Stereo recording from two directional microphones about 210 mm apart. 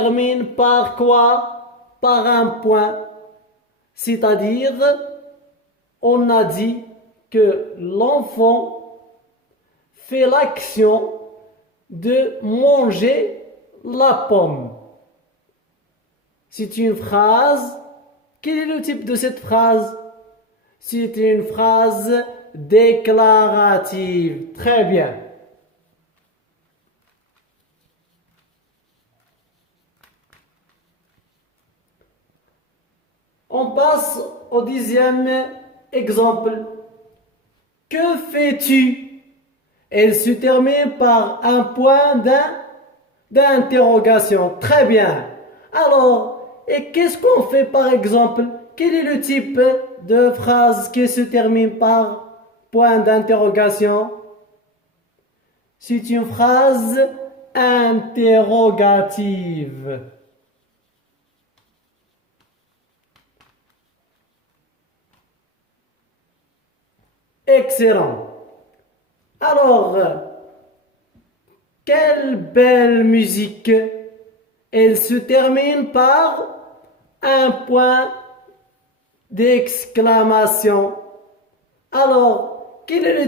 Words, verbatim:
termine par quoi? Par un point. C'est-à-dire, on a dit que l'enfant fait l'action de manger la pomme. C'est une phrase. Quel est le type de cette phrase? C'est une phrase déclarative. Très bien. On passe au dixième exemple. Que fais-tu? Elle se termine par un point d'interrogation. Très bien. Alors, et qu'est-ce qu'on fait par exemple? Quel est le type de phrase qui se termine par point d'interrogation? C'est une phrase interrogative. Excellent. Alors, quelle belle musique. Elle se termine par un point d'exclamation. Alors, quel est le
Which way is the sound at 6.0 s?
45° left (ahead or behind).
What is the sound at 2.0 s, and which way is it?
Speech, 45° left (ahead or behind).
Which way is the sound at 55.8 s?
40° left (ahead or behind).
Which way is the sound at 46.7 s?
45° left (ahead or behind).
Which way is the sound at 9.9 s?
45° left (ahead or behind).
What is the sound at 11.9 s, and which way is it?
Speech, 40° left (ahead or behind).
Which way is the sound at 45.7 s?
45° left (ahead or behind).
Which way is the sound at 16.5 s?
45° left (ahead or behind).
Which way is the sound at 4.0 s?
50° left (ahead or behind).